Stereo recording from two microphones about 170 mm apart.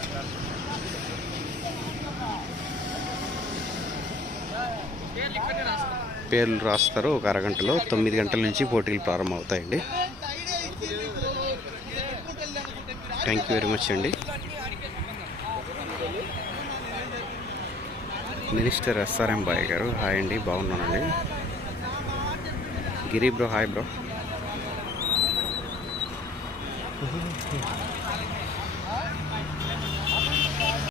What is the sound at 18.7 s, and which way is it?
Speech, 5° right (ahead or behind).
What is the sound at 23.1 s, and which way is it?
Speech, 5° right (ahead or behind).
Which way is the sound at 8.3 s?
15° right (ahead or behind).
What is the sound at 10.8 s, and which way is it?
Vehicle, 75° right (ahead or behind).